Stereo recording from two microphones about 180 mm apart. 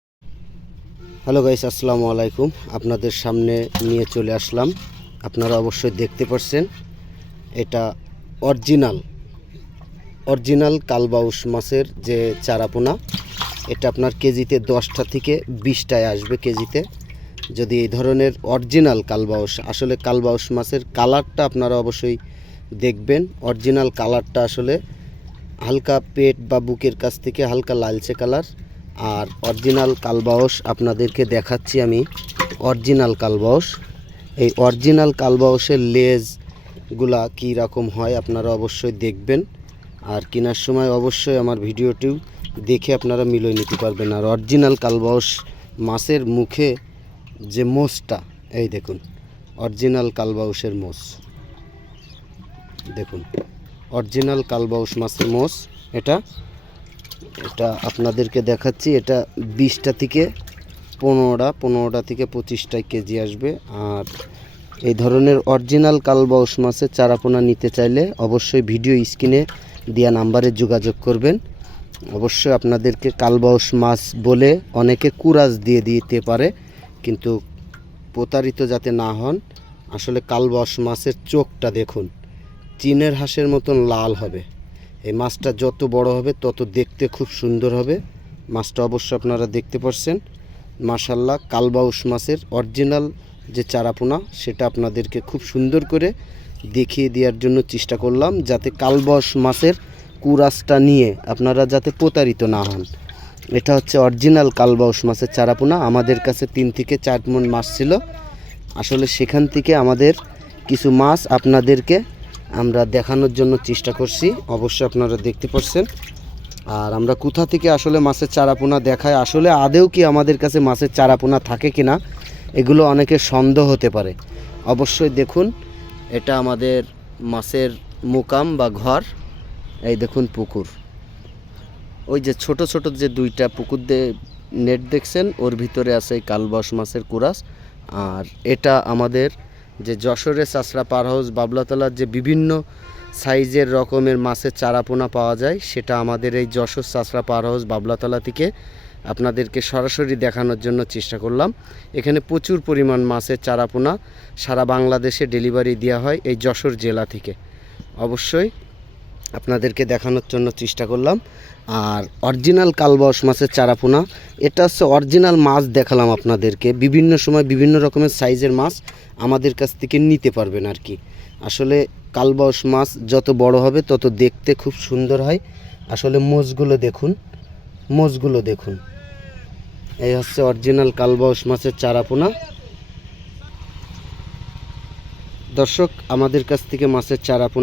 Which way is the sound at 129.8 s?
15° right (ahead or behind).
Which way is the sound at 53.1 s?
15° left (ahead or behind).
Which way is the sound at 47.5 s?
Centre (ahead or behind).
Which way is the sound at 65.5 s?
25° right (ahead or behind).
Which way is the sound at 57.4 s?
10° right (ahead or behind).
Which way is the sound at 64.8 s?
25° right (ahead or behind).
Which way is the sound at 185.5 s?
5° right (ahead or behind).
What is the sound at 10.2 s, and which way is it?
Speech, centre (ahead or behind).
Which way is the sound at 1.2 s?
Centre (ahead or behind).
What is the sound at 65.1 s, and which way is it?
Speech, 10° right (ahead or behind).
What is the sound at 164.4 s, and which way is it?
Speech, 10° right (ahead or behind).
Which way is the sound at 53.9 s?
Centre (ahead or behind).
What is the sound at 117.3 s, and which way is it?
Speech, centre (ahead or behind).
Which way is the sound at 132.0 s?
5° left (ahead or behind).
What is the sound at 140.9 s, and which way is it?
Speech, centre (ahead or behind).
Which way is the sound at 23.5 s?
Centre (ahead or behind).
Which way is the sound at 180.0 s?
Centre (ahead or behind).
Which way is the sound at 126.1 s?
5° left (ahead or behind).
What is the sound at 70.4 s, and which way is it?
Speech, 20° right (ahead or behind).